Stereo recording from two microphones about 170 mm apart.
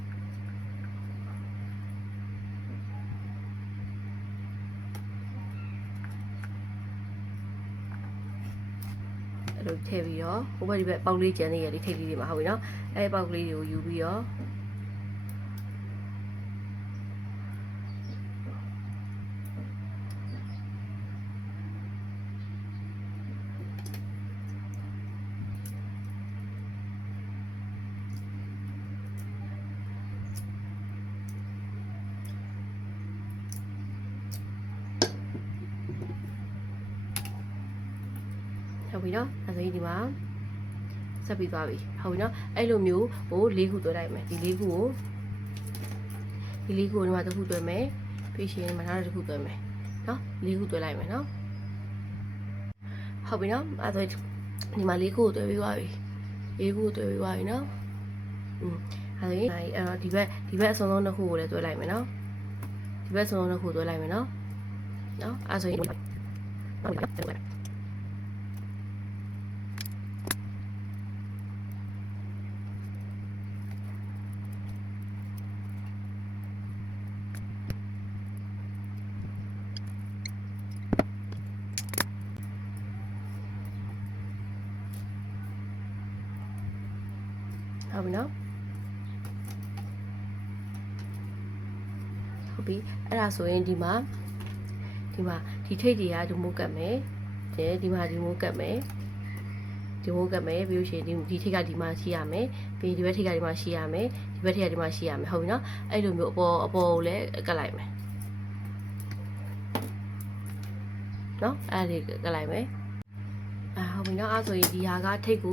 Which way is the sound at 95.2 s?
10° right (ahead or behind).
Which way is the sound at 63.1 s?
10° right (ahead or behind).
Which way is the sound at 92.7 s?
15° right (ahead or behind).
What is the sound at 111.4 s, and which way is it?
A woman's voice, 5° right (ahead or behind).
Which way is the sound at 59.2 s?
5° right (ahead or behind).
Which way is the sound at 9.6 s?
15° right (ahead or behind).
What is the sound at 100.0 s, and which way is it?
A woman's voice, 10° right (ahead or behind).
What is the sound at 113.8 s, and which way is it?
Speech, 5° left (ahead or behind).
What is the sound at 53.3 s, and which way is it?
Speech, 5° right (ahead or behind).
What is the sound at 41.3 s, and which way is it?
A woman's voice, 10° right (ahead or behind).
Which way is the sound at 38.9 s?
10° right (ahead or behind).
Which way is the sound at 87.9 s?
15° right (ahead or behind).